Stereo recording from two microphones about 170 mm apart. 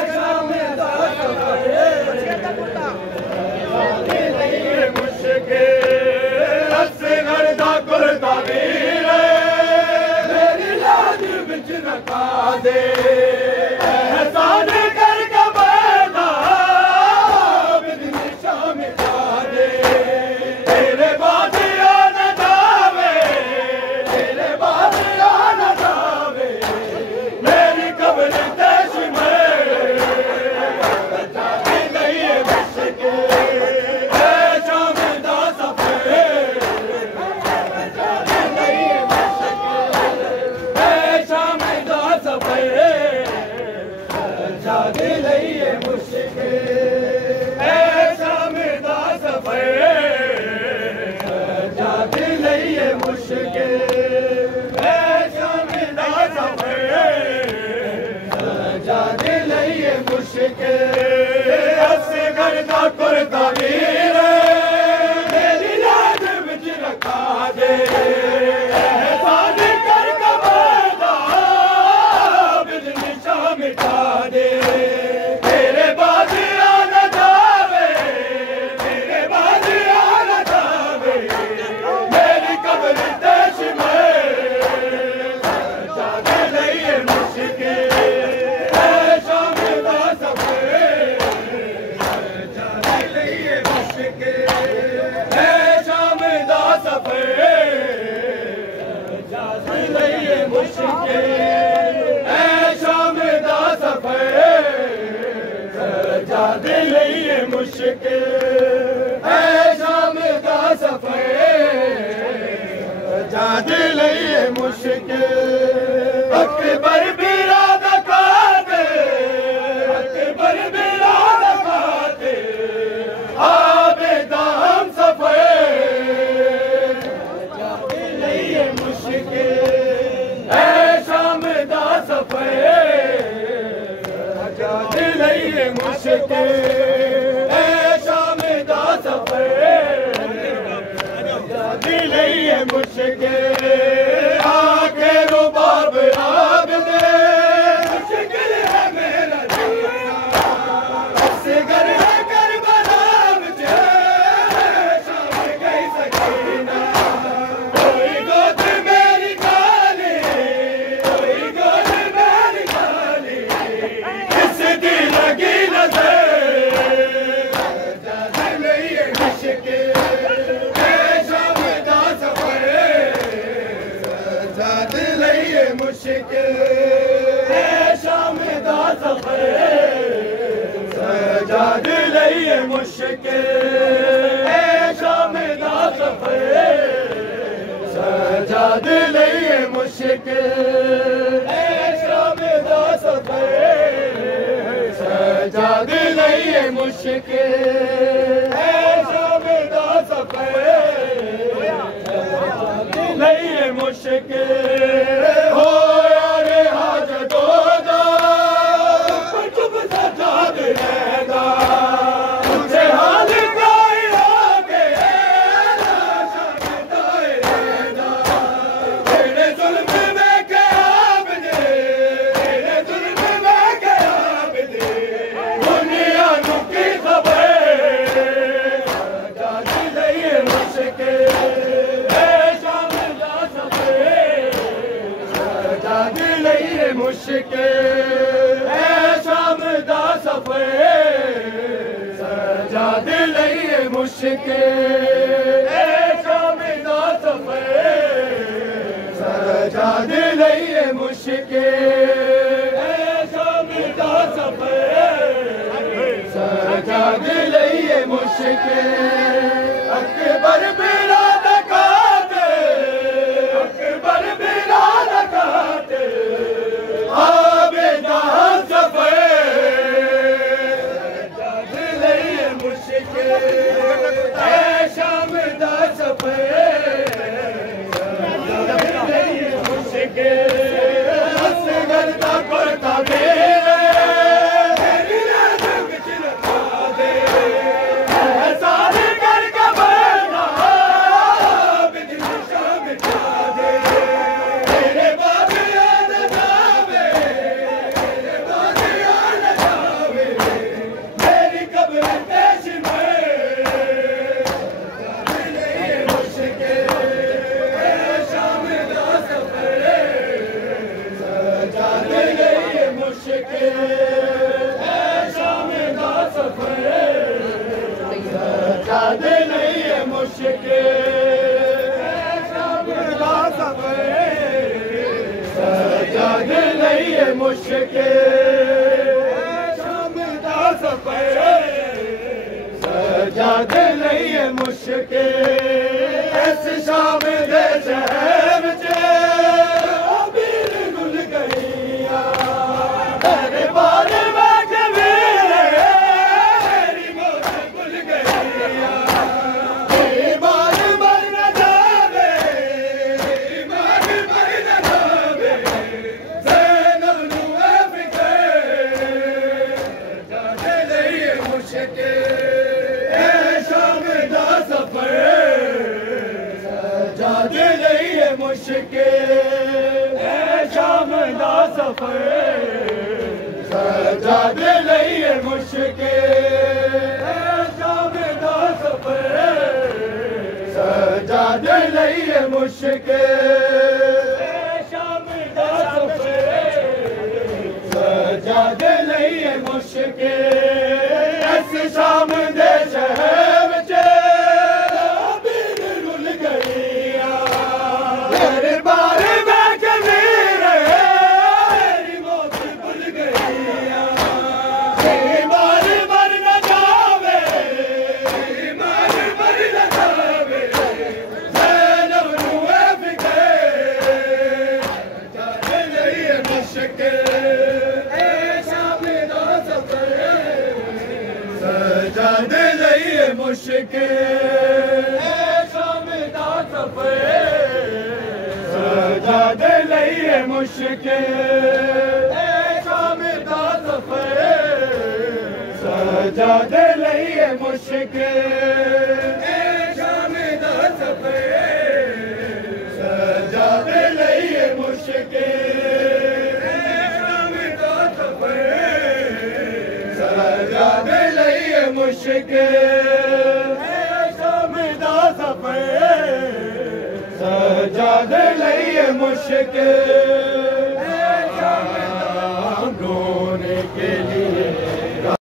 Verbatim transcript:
मुश्किल सजादे लइए मुश्किल मिटा सफर सजादे लइए मुश्किल अकबर बिला दकाते अकबर बिला दकाते आबेदा सफर सजादे लइए मुश्किल शामिदा सफर असगर दा करता मेरे मेरे संग चिरता दे सारे कर के बना बिजली शाम जा दे तेरे बाबे याद जावे तेरे बाबे याद जावे मेरी कब्र पेश में मुश्किल शाम दा सफर सजादे लइए मुश्किल शाम दा सफर सजादे लइए मुश्किल शाम दा सफर सजादे लइए मुश्किल इस शाम दे शहर च अबीर गुल गईया तेरे बारे सजादे लइए मुश्किल शाम दा सफर सजादे लइए मुश्किल शाम दा सफर सजादे लइए मुश्किल शाम दा सफर सजादे लइए मुश्किल इस शाम दे शहर च अबीर रुल गईया तेरे बारे में कबीर मेरी मौत भूल गईया तेरी मार मर न जावे तेरी मार मर न जावे ज़ैनब नूए फिक्र सजादे लइए मुश्किल शाम दा सफर सजादे लइए मुश्किल शाम दा सफर सजादे लइए मुश्किल शाम दा सफर सजादे लइए मुश्किल शाम दा सफर सजादे लइए मुश्किल शाम दा सफर सजादे लइए मुश्किल शाम दा सफर सजादे लइए मुश्किल।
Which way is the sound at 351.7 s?
65° right (ahead or behind).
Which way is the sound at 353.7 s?
90° right.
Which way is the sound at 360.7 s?
90° right.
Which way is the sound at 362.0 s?
85° right.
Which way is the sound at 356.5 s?
90° right.